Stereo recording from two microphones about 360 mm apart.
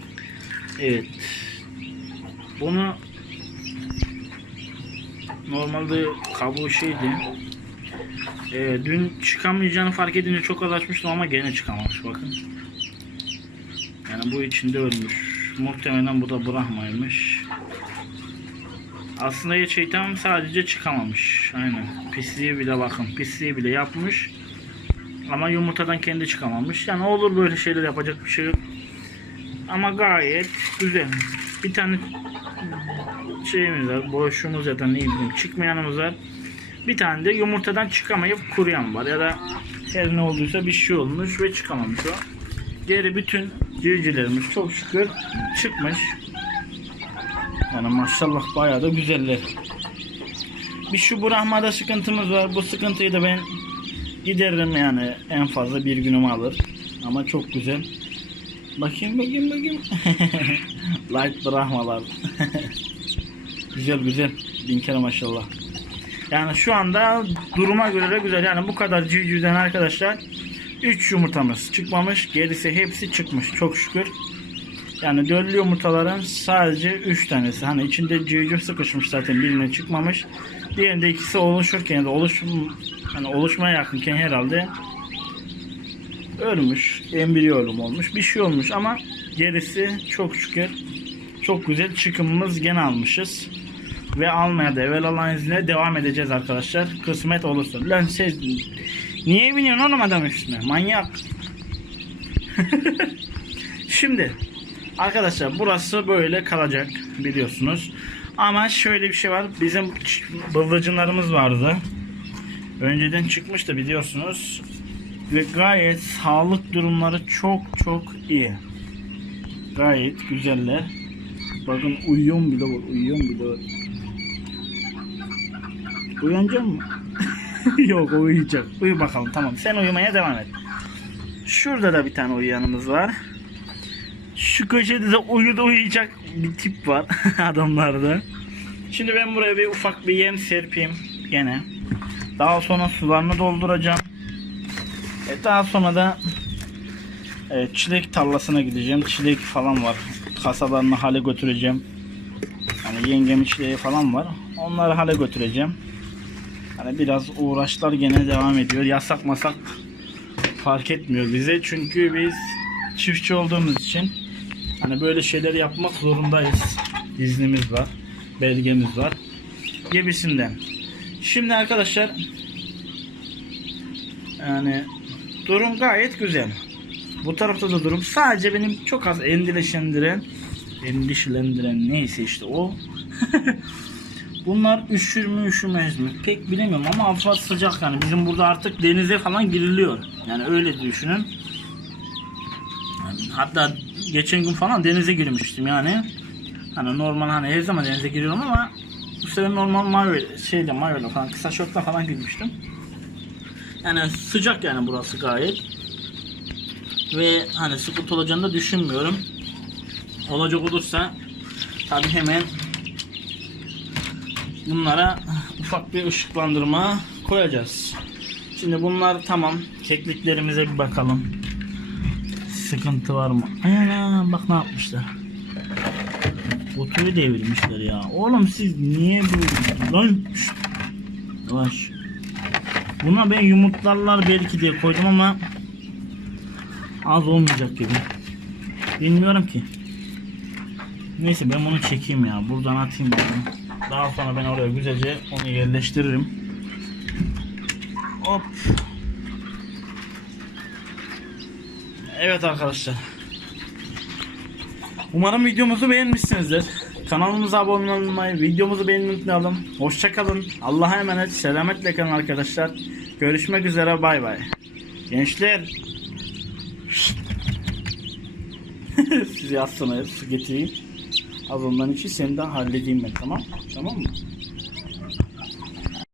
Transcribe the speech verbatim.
Evet. Bunu normalde kabuğu şeydi. Ee, dün çıkamayacağını fark edince çok az açmıştım ama gene çıkamamış bakın. Yani bu içinde ölmüş. Muhtemelen bu da Brahma'ymış. Aslında hiç şeytan sadece çıkamamış. Aynen. Pisliği bile bakın. Pisliği bile yapmış. Ama yumurtadan kendi çıkamamış. Yani olur böyle şeyler, yapacak bir şey yok. Ama gayet güzel. Bir tane şeyimiz var. Boşluğumuz ya da ne bileyim çıkmayanımız var. Bir tane de yumurtadan çıkamayıp kuruyan var. Ya da her ne olduysa bir şey olmuş ve çıkamamış o. Geri bütün civcivlerimiz çok şükür çıkmış. Yani maşallah bayağı da güzeller. Bir şu Brahma'da sıkıntımız var. Bu sıkıntıyı da ben gideririm yani. En fazla bir günümü alır. Ama çok güzel. Bakayım bakayım bakayım. Light Brahmalar. Güzel güzel. Bin kere maşallah. Yani şu anda duruma göre de güzel. Yani bu kadar civcivden arkadaşlar üç yumurtamız çıkmamış. Gerisi hepsi çıkmış. Çok şükür. Yani döllü yumurtaların sadece üç tanesi. Hani içinde civciv sıkışmış zaten, birine çıkmamış. Diğerinde ikisi oluşurken de oluş, hani oluşmaya yakınken herhalde ölmüş. Embriyo ölüm olmuş. Bir şey olmuş ama gerisi çok şükür çok güzel çıkımımız gene almışız. Ve almaya da evvel Allah'ın izniyle devam edeceğiz arkadaşlar. Kısmet olursa. Lan siz niye biniyorsun oğlum adam üstüne? Manyak. Şimdi arkadaşlar burası böyle kalacak biliyorsunuz. Ama şöyle bir şey var. Bizim bıldırcınlarımız vardı. Önceden çıkmıştı biliyorsunuz. Ve gayet sağlık durumları çok çok iyi. Gayet güzeller. Bakın uyuyorum bile var. Uyuyorum bile var. Uyanacak mı? Yok, uyuyacak. Uyu bakalım, tamam. Sen uyumaya devam et. Şurada da bir tane uyuyanımız var. Şu köşede de uyudu uyuyacak bir tip var adamlarda. Şimdi ben buraya bir ufak bir yem serpeyim gene. Daha sonra sularını dolduracağım. E daha sonra da e, çilek tarlasına gideceğim. Çilek falan var. Kasalarını hale götüreceğim. Hani yengemin çileği falan var. Onları hale götüreceğim. Hani biraz uğraşlar gene devam ediyor. Yasak masak fark etmiyor bize. Çünkü biz çiftçi olduğumuz için hani böyle şeyler yapmak zorundayız. İznimiz var. Belgemiz var. Gibisinden. Şimdi arkadaşlar yani durum gayet güzel. Bu tarafta da durum sadece benim çok az endişelendiren endişelendiren neyse işte o. Bunlar üşür mü üşümez mi pek bilemiyorum ama hava sıcak yani. Bizim burada artık denize falan giriliyor. Yani öyle düşünün. Yani hatta geçen gün falan denize girmiştim yani. Hani normal hani her zaman denize giriyorum ama bu sefer normal mayo şeyde mayoyla falan kısa şortla falan girmiştim. Yani sıcak yani burası gayet. Ve hani sıkıntı olacağını da düşünmüyorum. Olacak olursa tabi hemen bunlara ufak bir ışıklandırma koyacağız. Şimdi bunlar tamam. Kekliklerimize bir bakalım. Sıkıntı var mı? Ana bak ne yapmışlar. Kutuyu devirmişler ya. Oğlum siz niye böyle lan? Yavaş. Buna ben yumurtlarlar belki diye koydum ama az olmayacak gibi. Bilmiyorum ki. Neyse ben bunu çekeyim ya. Buradan atayım bakalım. Daha sonra ben oraya güzelce onu yerleştiririm. Hop. Evet arkadaşlar. Umarım videomuzu beğenmişsinizdir. Kanalımıza abone olmayı, videomuzu beğenmeyi unutmayalım. Hoşça kalın. Allah'a emanet. Selametle kalın arkadaşlar. Görüşmek üzere. Bay bay. Gençler. Siz yazsana, su getireyim. Az ondan için seni de halledeyim ben, tamam? Tamam mı?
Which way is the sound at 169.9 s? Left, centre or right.
Centre.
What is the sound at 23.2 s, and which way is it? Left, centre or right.
Speech, centre.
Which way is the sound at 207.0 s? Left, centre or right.
Left.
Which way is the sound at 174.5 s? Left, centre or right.
Centre.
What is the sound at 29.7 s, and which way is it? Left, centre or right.
Speech, centre.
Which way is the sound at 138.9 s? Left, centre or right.
Centre.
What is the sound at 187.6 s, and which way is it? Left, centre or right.
Speech, centre.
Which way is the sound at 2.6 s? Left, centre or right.
Centre.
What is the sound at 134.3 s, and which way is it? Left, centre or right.
Speech, centre.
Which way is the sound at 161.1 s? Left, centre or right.
Centre.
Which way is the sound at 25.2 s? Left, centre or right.
Centre.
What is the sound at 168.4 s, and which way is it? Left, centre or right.
Speech, right.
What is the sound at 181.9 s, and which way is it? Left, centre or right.
Speech, centre.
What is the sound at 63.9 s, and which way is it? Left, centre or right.
A man's voice, centre.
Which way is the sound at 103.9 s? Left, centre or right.
Centre.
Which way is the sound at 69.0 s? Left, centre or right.
Centre.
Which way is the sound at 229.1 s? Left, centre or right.
Centre.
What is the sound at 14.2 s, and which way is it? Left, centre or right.
Speech, centre.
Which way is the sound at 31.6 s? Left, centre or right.
Centre.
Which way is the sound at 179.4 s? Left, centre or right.
Centre.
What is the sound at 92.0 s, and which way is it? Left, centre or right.
A man's voice, centre.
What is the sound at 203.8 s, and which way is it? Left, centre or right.
Speech, centre.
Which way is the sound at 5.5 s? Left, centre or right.
Centre.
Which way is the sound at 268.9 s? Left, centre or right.
Centre.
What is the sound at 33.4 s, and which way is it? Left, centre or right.
Speech, centre.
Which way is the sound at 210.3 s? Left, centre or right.
Centre.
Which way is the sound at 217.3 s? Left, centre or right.
Right.